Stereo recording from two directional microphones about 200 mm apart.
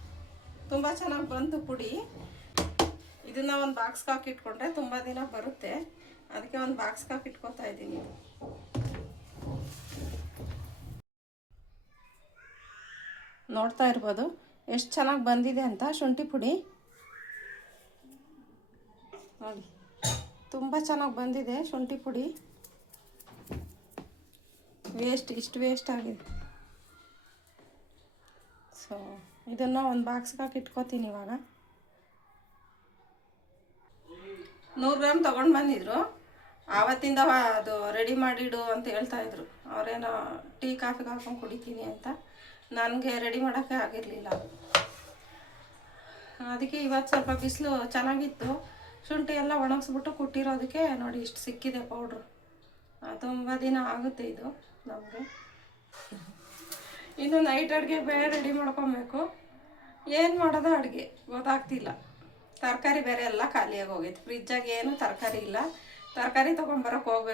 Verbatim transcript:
ತುಂಬ ಚೆನ್ನಾಗಿ ಬಂತು ಪುಡಿ. ಇದನ್ನು ಒಂದು ಬಾಕ್ಸ್ಗೆ ಹಾಕಿಟ್ಕೊಂಡ್ರೆ ತುಂಬ ದಿನ ಬರುತ್ತೆ, ಅದಕ್ಕೆ ಒಂದು ಬಾಕ್ಸ್ಗೆ ಹಾಕಿಟ್ಕೊತಾ ಇದ್ದೀನಿ. ನೋಡ್ತಾ ಇರ್ಬೋದು ಎಷ್ಟು ಚೆನ್ನಾಗಿ ಬಂದಿದೆ ಅಂತ ಶುಂಠಿ ಪುಡಿ. ನೋಡಿ ತುಂಬ ಚೆನ್ನಾಗಿ ಬಂದಿದೆ ಶುಂಠಿ ಪುಡಿ. ವೇಸ್ಟ್ ಇಷ್ಟು ವೇಸ್ಟ್ ಆಗಿದೆ. ಸೊ ಇದನ್ನು ಒಂದು ಬಾಕ್ಸ್ಗೆ ಹಾಕಿ ಇಟ್ಕೋತೀನಿ. ಇವಾಗ ನೂರು ಗ್ರಾಮ್ ತೊಗೊಂಡು ಬಂದಿದ್ರು. ಆವತ್ತಿಂದ ಅದು ರೆಡಿ ಮಾಡಿಡು ಅಂತ ಹೇಳ್ತಾಯಿದ್ರು. ಅವರೇನೋ ಟೀ ಕಾಫಿಗೆ ಹಾಕೊಂಡು ಕುಡಿತೀನಿ ಅಂತ. ನನಗೆ ರೆಡಿ ಮಾಡೋಕ್ಕೆ ಆಗಿರಲಿಲ್ಲ. ಅದಕ್ಕೆ ಇವತ್ತು ಸ್ವಲ್ಪ ಬಿಸಿಲು ಚೆನ್ನಾಗಿತ್ತು. ಶುಂಠಿ ಎಲ್ಲ ಒಣಗಿಸ್ಬಿಟ್ಟು ಕುಟ್ಟಿರೋದಕ್ಕೆ ನೋಡಿ ಇಷ್ಟು ಸಿಕ್ಕಿದೆ ಪೌಡ್ರು. ತುಂಬ ದಿನ ಆಗುತ್ತೆ ಇದು ನಮಗೆ. ಇನ್ನು ನೈಟ್ ಅಡುಗೆ ಬೇರೆ ರೆಡಿ ಮಾಡ್ಕೊಬೇಕು. ಏನು ಮಾಡೋದು ಅಡುಗೆ ಗೊತ್ತಾಗ್ತಿಲ್ಲ. ತರಕಾರಿ ಬೇರೆ ಎಲ್ಲ ಖಾಲಿಯಾಗಿ ಹೋಗೈತೆ. ಫ್ರಿಜ್ಜಾಗಿ ಏನು ತರಕಾರಿ ಇಲ್ಲ. ತರಕಾರಿ ತೊಗೊಂಬರೋಕೆ ಹೋಗ್ಬೇಕು.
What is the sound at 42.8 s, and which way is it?
Speech, centre (ahead or behind).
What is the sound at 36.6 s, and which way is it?
Speech, centre (ahead or behind).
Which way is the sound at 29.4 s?
15° right (ahead or behind).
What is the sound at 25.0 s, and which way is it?
Speech, 15° right (ahead or behind).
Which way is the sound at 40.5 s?
Centre (ahead or behind).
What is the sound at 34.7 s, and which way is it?
Speech, centre (ahead or behind).